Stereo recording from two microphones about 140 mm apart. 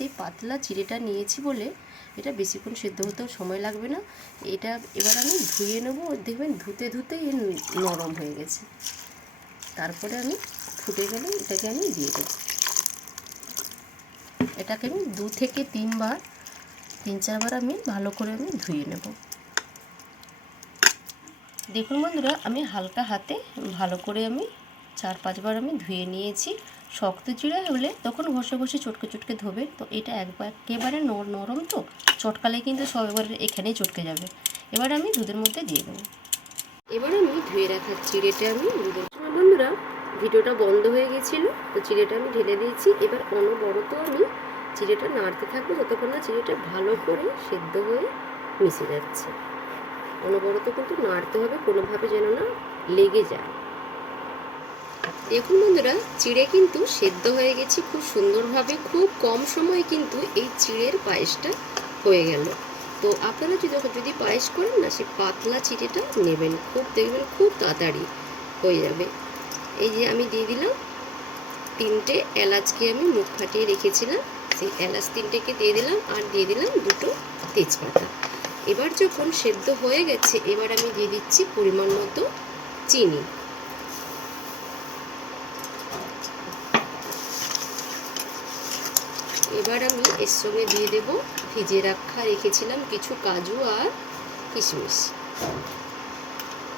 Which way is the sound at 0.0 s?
5° right (ahead or behind).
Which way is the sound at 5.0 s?
15° right (ahead or behind).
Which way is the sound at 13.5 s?
20° right (ahead or behind).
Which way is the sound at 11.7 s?
10° right (ahead or behind).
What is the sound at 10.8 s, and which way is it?
Speech, 25° right (ahead or behind).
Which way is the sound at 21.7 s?
Centre (ahead or behind).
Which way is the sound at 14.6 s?
Centre (ahead or behind).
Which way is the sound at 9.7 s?
15° right (ahead or behind).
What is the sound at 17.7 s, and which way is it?
Speech, 5° left (ahead or behind).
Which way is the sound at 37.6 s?
90° right.